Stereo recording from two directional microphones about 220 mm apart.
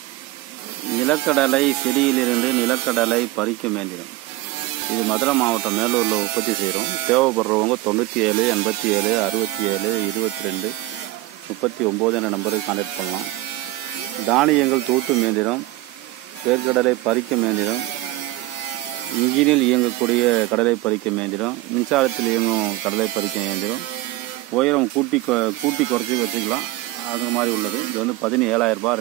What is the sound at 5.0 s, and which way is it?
Speech, 5° left (ahead or behind).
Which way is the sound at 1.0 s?
5° left (ahead or behind).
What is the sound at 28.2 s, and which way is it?
Speech, 5° left (ahead or behind).